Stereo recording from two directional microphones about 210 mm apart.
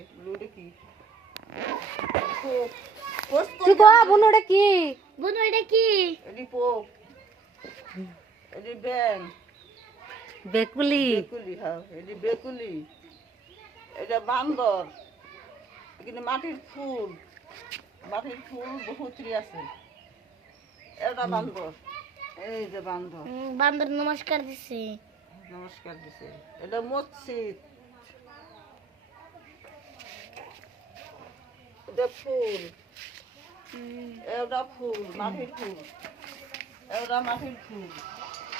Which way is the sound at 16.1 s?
15° left (ahead or behind).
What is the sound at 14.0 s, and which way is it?
Speech, 10° left (ahead or behind).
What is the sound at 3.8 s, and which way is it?
Speech, 20° left (ahead or behind).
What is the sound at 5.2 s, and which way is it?
A woman's voice, 40° right (ahead or behind).